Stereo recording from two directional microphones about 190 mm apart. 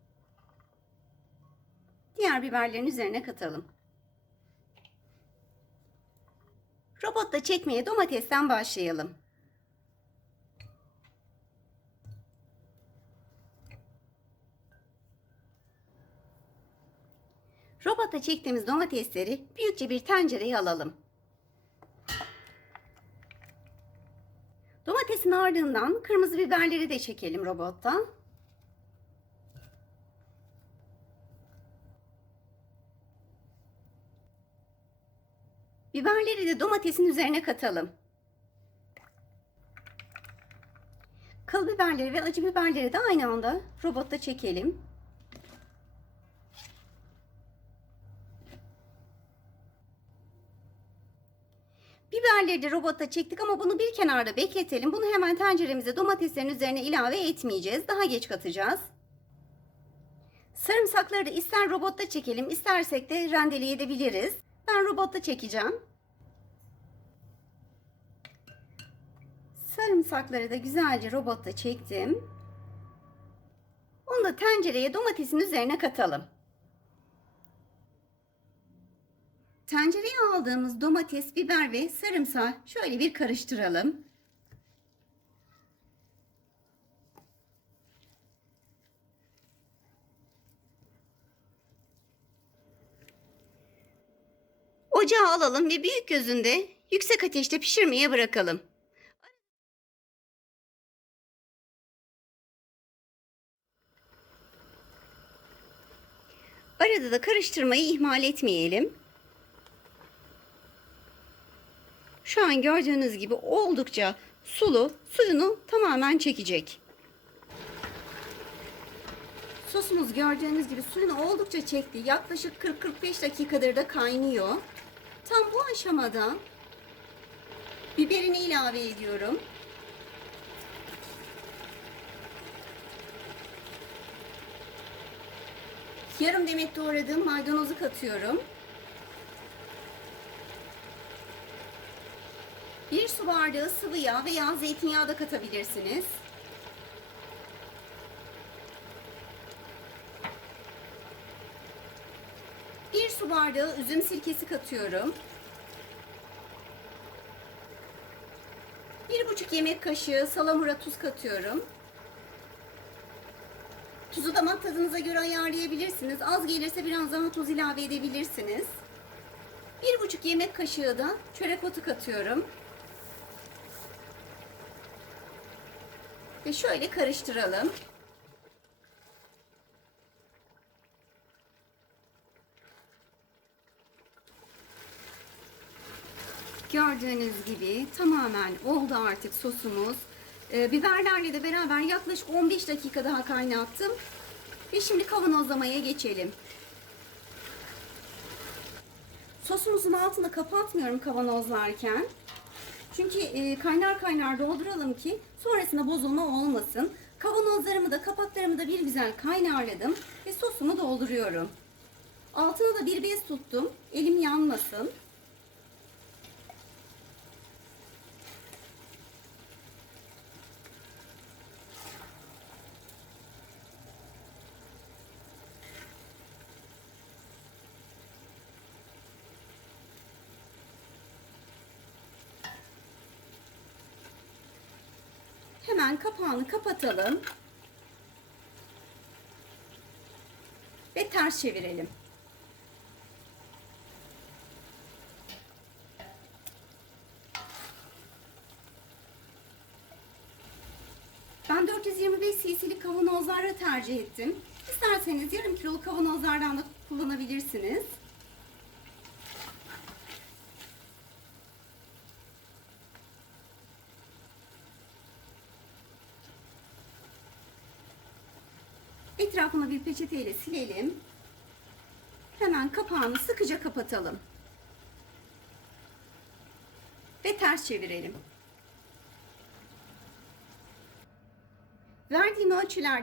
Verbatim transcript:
Diğer biberlerin üzerine katalım. Robotla çekmeye domatesten başlayalım. Robotla çektiğimiz domatesleri büyükçe bir tencereye alalım. Domatesin ardından kırmızı biberleri de çekelim robotta. Biberleri de domatesin üzerine katalım. Kıl biberleri ve acı biberleri de aynı anda robotta çekelim. Biberleri de robotta çektik ama bunu bir kenarda bekletelim. Bunu hemen tenceremize domateslerin üzerine ilave etmeyeceğiz. Daha geç katacağız. Sarımsakları da ister robotta çekelim, istersek de rendeleyebiliriz. Ben robotta çekeceğim. Sarımsakları da güzelce robotta çektim. Onu da tencereye domatesin üzerine katalım. Tencereye aldığımız domates, biber ve sarımsağı şöyle bir karıştıralım. Ocağa alalım ve büyük gözünde yüksek ateşte pişirmeye bırakalım. Arada da karıştırmayı ihmal etmeyelim. Şu an gördüğünüz gibi oldukça sulu, suyunu tamamen çekecek. Sosumuz gördüğünüz gibi suyunu oldukça çekti. Yaklaşık kırk kırk beş dakikadır da kaynıyor. Tam bu aşamada biberini ilave ediyorum. Yarım demet doğradığım maydanozu katıyorum. Bir su bardağı sıvı yağ veya zeytinyağı da katabilirsiniz. Bir su bardağı üzüm sirkesi katıyorum. Bir buçuk yemek kaşığı salamura tuz katıyorum. Tuzu damak tadınıza göre ayarlayabilirsiniz. Az gelirse biraz daha tuz ilave edebilirsiniz. Bir buçuk yemek kaşığı da çörek otu katıyorum. Ve şöyle karıştıralım. Gördüğünüz gibi tamamen oldu artık sosumuz. Ee, biberlerle de beraber yaklaşık on beş dakika daha kaynattım. Ve şimdi kavanozlamaya geçelim. Sosumuzun altını kapatmıyorum kavanozlarken. Çünkü e, kaynar kaynar dolduralım ki sonrasında bozulma olmasın. Kavanozlarımı da kapaklarımı da bir güzel kaynarladım ve sosumu dolduruyorum. Altına da bir bez tuttum. Elim yanmasın. Hemen kapağını kapatalım ve ters çevirelim. Ben dört yüz yirmi beş cc'lik kavanozları tercih ettim. İsterseniz yarım kiloluk kavanozlardan da kullanabilirsiniz. Etrafını bir peçeteyle silelim. Hemen kapağını sıkıca kapatalım. Ve ters çevirelim. Verdiğim ölçülerde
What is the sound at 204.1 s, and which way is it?
A woman's voice, 45° right (ahead or behind).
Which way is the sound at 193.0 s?
60° left (ahead or behind).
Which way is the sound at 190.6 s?
60° left (ahead or behind).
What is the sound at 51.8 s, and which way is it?
A woman's voice, centre (ahead or behind).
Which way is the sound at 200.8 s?
50° right (ahead or behind).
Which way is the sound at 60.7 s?
10° left (ahead or behind).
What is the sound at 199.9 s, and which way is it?
Speech, 60° right (ahead or behind).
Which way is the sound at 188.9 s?
60° left (ahead or behind).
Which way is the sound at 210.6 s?
45° right (ahead or behind).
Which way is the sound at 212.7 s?
50° right (ahead or behind).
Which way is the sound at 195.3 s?
60° left (ahead or behind).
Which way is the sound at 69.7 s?
15° left (ahead or behind).